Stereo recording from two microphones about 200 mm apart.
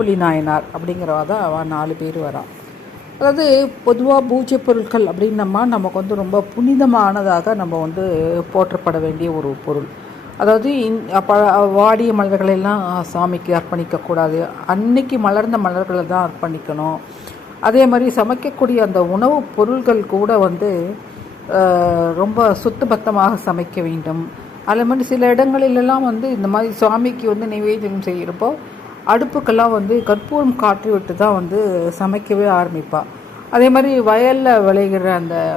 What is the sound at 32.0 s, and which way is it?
A woman's voice, 10° left (ahead or behind).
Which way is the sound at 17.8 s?
5° left (ahead or behind).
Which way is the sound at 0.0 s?
5° left (ahead or behind).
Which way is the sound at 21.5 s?
10° left (ahead or behind).